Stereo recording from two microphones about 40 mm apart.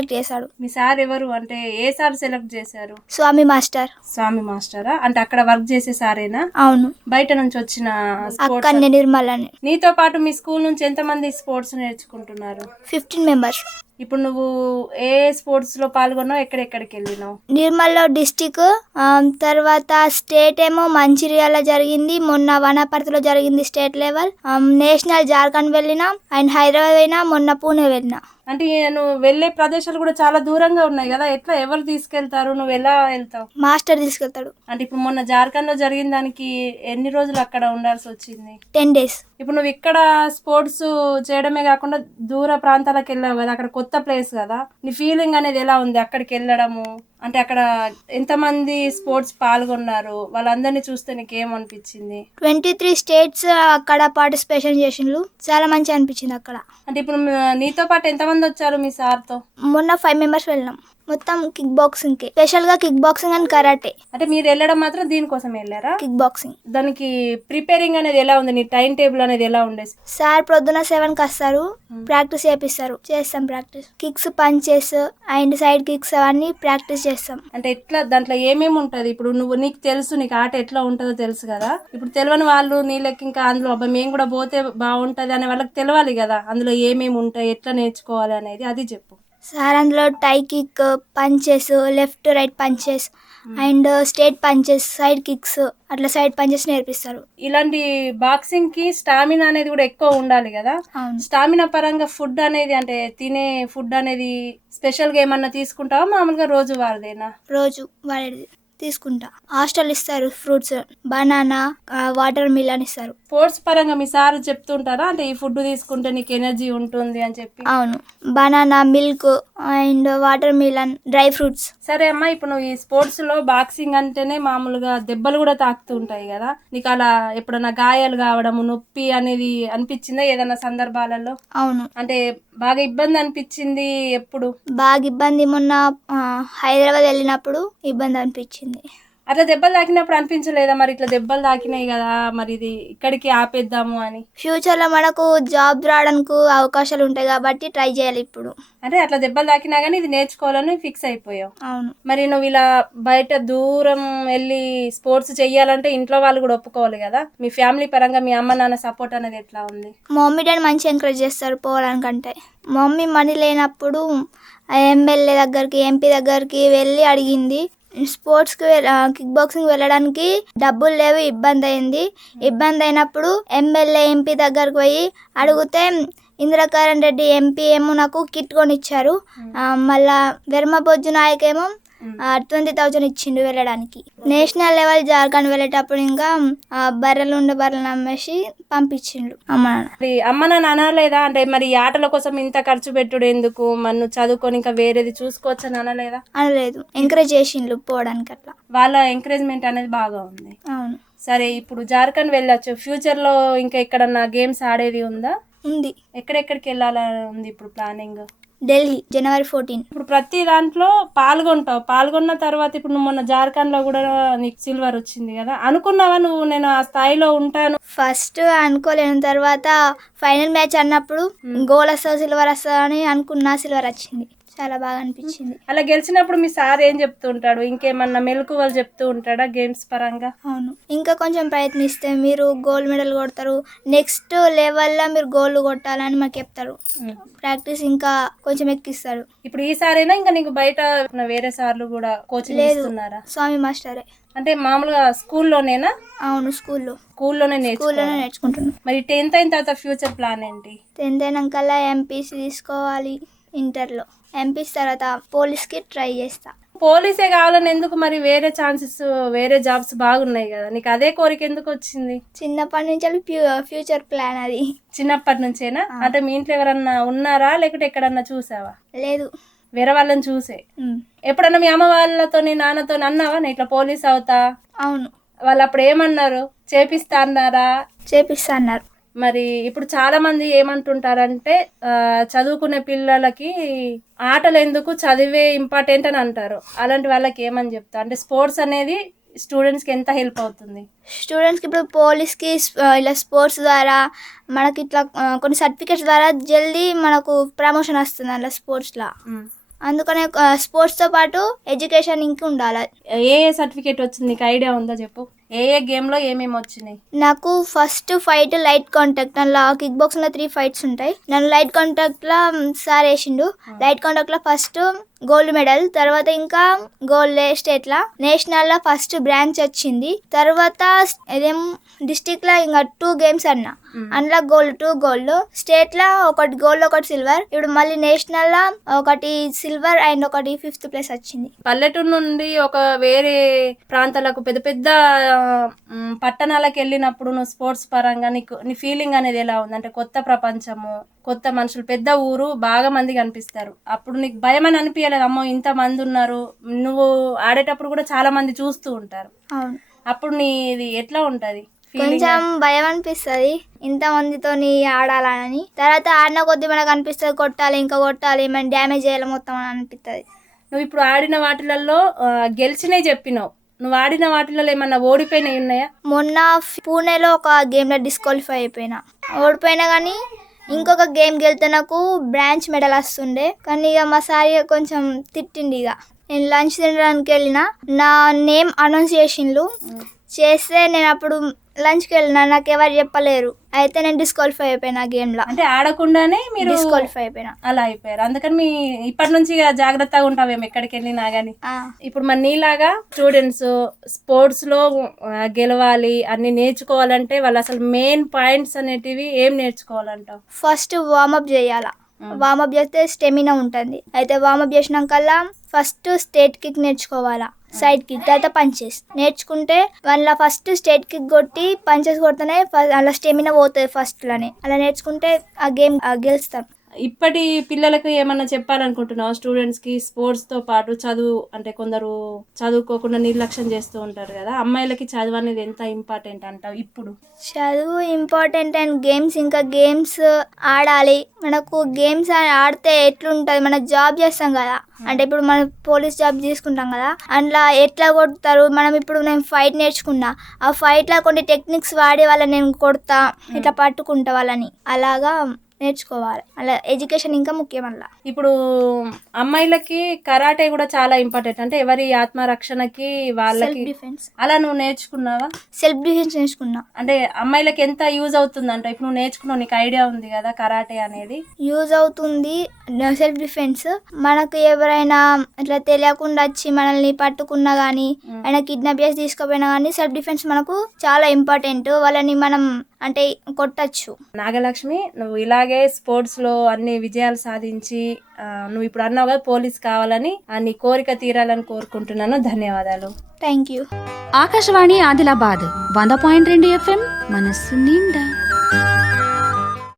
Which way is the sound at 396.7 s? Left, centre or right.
Right.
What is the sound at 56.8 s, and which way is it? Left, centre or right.
Speech, centre.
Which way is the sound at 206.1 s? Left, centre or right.
Right.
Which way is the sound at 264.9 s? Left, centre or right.
Right.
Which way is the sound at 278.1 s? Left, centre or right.
Centre.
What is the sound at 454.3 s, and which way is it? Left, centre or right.
A woman's voice, centre.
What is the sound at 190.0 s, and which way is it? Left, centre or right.
A woman's voice, right.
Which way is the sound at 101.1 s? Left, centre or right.
Centre.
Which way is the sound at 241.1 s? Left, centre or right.
Centre.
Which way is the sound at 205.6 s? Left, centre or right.
Centre.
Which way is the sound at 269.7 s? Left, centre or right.
Right.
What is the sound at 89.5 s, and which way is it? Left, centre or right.
Speech, centre.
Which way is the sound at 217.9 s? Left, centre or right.
Centre.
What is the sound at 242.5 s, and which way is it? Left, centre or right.
Child singing, centre.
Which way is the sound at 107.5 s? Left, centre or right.
Centre.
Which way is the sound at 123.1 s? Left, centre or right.
Right.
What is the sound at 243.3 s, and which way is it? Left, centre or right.
Child singing, centre.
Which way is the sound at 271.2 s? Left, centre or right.
Right.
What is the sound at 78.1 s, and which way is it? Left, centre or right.
A woman's voice, right.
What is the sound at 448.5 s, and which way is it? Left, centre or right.
A woman's voice, right.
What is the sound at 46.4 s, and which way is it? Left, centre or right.
Speech, centre.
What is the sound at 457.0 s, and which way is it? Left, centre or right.
A woman's voice, centre.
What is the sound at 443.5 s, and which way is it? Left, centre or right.
A child's voice, centre.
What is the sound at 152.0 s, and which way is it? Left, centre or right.
A woman's voice, centre.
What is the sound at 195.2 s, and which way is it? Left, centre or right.
A woman's voice, right.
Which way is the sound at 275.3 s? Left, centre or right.
Right.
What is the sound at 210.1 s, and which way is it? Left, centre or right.
Speech, right.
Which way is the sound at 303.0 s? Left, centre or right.
Centre.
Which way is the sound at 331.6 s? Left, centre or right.
Right.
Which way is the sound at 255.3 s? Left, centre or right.
Centre.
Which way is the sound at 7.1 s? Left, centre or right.
Centre.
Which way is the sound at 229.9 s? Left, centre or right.
Right.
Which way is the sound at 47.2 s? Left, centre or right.
Centre.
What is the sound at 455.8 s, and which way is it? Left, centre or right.
A child's voice, centre.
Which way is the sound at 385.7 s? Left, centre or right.
Centre.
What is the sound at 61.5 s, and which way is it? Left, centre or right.
Speech, centre.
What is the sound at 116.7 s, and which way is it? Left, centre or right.
A woman's voice, right.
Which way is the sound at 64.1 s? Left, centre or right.
Centre.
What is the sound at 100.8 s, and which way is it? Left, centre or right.
Speech, centre.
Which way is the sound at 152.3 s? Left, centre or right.
Right.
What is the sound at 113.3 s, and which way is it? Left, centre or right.
A woman's voice, right.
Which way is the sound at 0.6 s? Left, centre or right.
Centre.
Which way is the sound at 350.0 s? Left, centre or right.
Right.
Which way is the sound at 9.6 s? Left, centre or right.
Centre.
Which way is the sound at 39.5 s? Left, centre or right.
Right.